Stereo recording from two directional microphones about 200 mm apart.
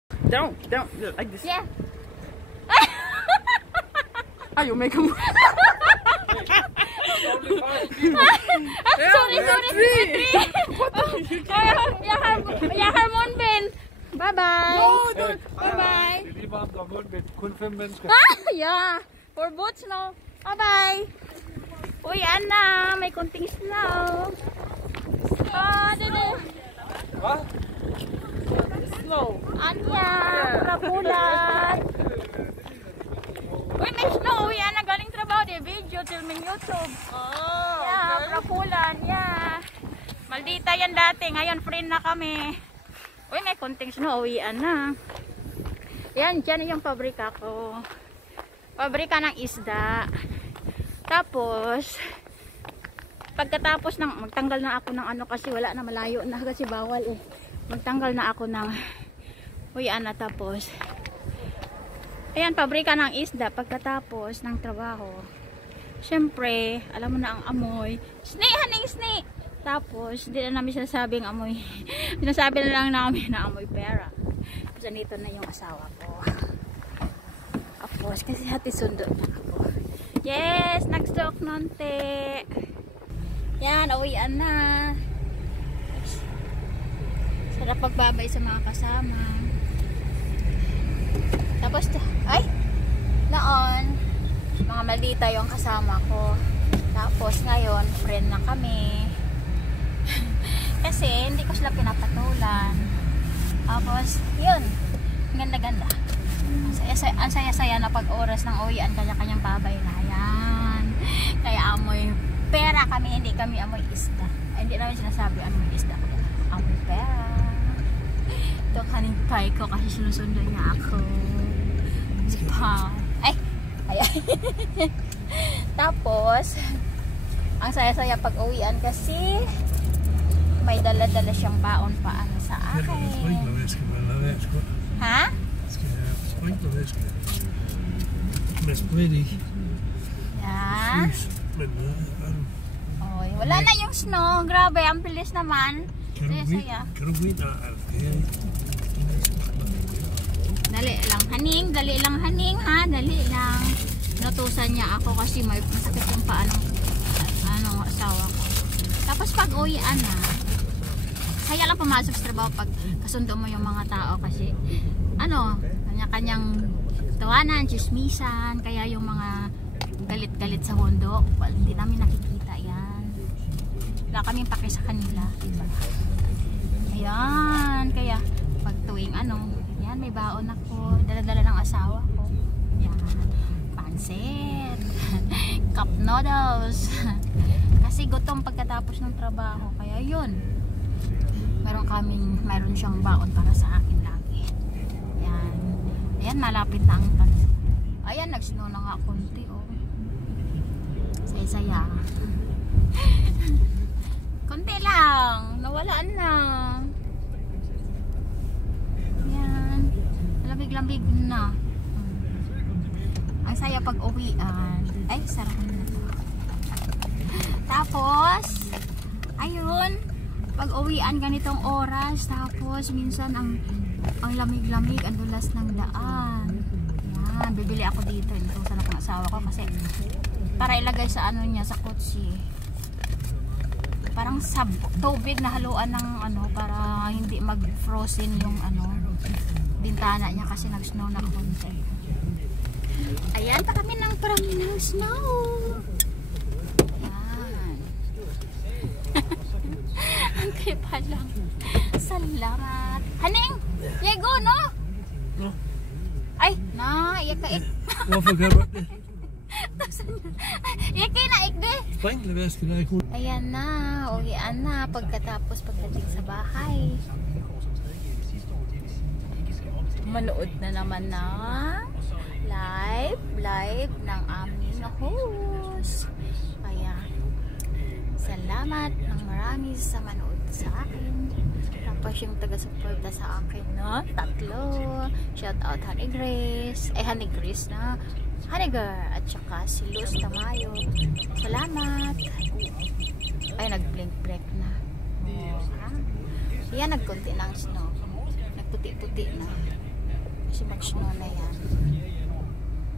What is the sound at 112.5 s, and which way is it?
Speech, 10° left (ahead or behind).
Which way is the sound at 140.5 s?
10° left (ahead or behind).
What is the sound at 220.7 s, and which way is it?
A woman's voice, 10° left (ahead or behind).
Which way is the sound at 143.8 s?
Centre (ahead or behind).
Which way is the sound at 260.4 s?
10° left (ahead or behind).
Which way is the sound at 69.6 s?
5° left (ahead or behind).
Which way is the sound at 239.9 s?
10° left (ahead or behind).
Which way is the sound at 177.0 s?
10° left (ahead or behind).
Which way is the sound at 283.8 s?
5° left (ahead or behind).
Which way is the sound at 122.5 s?
10° right (ahead or behind).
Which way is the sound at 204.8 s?
10° left (ahead or behind).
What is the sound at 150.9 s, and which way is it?
Speech, centre (ahead or behind).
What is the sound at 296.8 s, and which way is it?
Speech, 15° left (ahead or behind).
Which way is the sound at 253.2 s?
10° left (ahead or behind).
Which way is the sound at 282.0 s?
10° left (ahead or behind).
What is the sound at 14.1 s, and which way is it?
Speech, 15° left (ahead or behind).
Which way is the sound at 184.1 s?
Centre (ahead or behind).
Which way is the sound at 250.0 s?
10° left (ahead or behind).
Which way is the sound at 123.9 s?
20° left (ahead or behind).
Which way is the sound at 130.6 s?
10° left (ahead or behind).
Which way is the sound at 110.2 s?
5° left (ahead or behind).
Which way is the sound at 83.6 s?
30° left (ahead or behind).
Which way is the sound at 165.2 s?
5° left (ahead or behind).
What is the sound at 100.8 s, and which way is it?
Speech, 5° left (ahead or behind).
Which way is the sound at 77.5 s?
10° left (ahead or behind).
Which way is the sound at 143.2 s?
10° left (ahead or behind).